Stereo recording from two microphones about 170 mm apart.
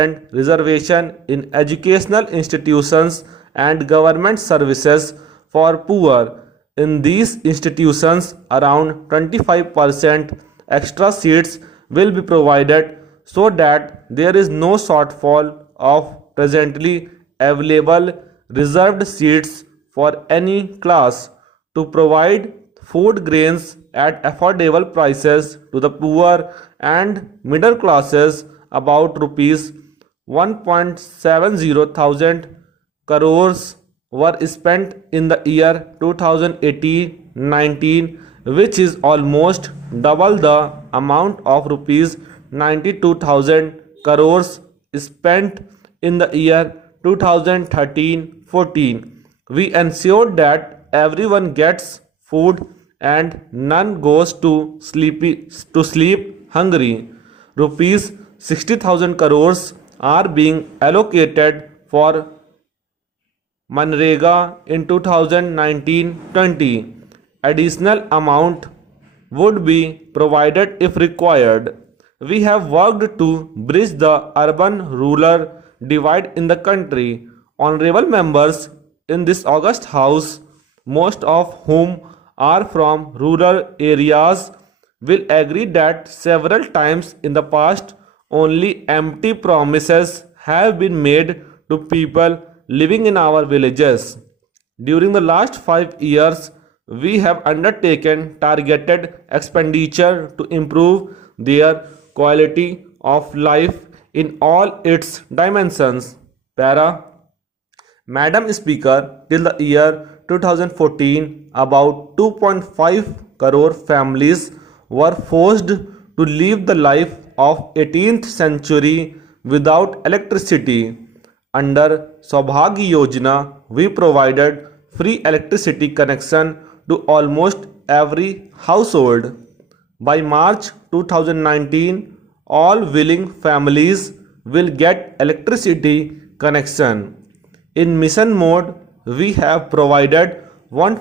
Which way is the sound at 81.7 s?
20° right (ahead or behind).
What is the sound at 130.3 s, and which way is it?
A man's voice, 30° right (ahead or behind).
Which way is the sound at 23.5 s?
30° right (ahead or behind).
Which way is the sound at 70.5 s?
35° right (ahead or behind).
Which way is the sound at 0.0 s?
25° right (ahead or behind).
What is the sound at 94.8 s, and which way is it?
Speech, 35° right (ahead or behind).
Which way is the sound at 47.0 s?
30° right (ahead or behind).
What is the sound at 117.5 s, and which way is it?
A man's voice, 30° right (ahead or behind).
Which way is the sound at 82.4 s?
35° right (ahead or behind).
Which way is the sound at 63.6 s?
35° right (ahead or behind).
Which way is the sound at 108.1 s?
25° right (ahead or behind).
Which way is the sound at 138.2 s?
20° right (ahead or behind).